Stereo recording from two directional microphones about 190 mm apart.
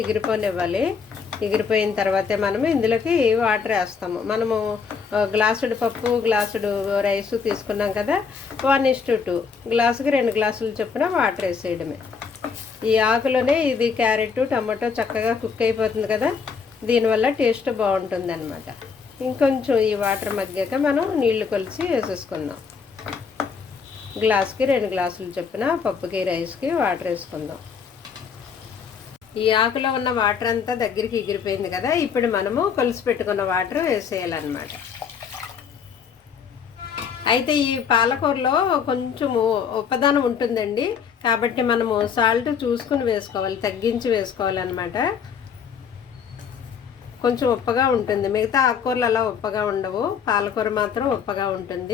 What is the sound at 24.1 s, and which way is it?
Speech, 10° right (ahead or behind).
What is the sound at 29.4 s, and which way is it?
A woman's voice, 25° left (ahead or behind).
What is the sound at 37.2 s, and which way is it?
A woman's voice, 25° left (ahead or behind).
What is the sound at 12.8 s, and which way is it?
A woman's voice, 5° right (ahead or behind).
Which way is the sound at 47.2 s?
20° left (ahead or behind).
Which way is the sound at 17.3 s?
5° right (ahead or behind).